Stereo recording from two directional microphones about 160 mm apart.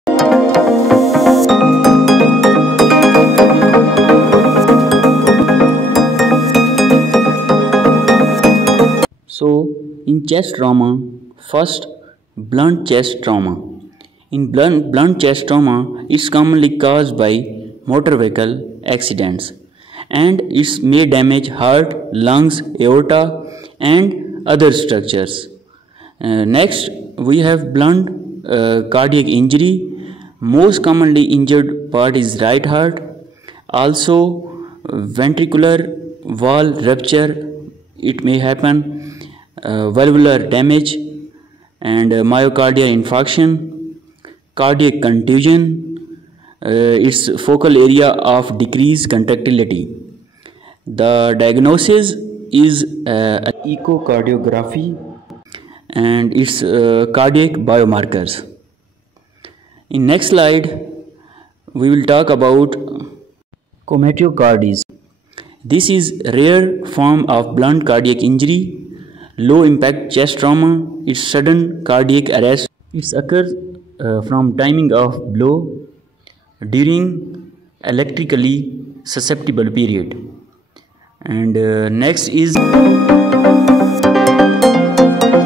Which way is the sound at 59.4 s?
35° right (ahead or behind).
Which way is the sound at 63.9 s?
50° right (ahead or behind).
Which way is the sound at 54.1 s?
70° right (ahead or behind).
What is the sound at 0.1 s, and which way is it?
Music, centre (ahead or behind).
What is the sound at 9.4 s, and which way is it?
A man's voice, 40° right (ahead or behind).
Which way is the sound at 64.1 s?
50° right (ahead or behind).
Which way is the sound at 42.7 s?
30° right (ahead or behind).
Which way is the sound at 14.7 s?
25° right (ahead or behind).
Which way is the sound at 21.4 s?
35° right (ahead or behind).